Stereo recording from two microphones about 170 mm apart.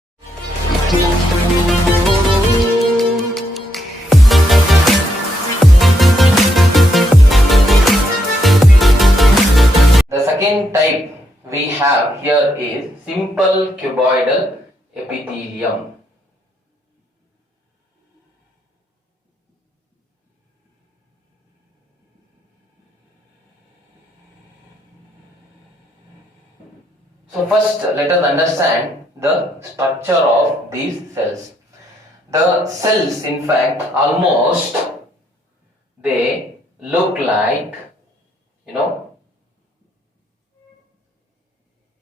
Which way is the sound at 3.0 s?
Centre (ahead or behind).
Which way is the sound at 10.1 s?
15° right (ahead or behind).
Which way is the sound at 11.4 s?
15° right (ahead or behind).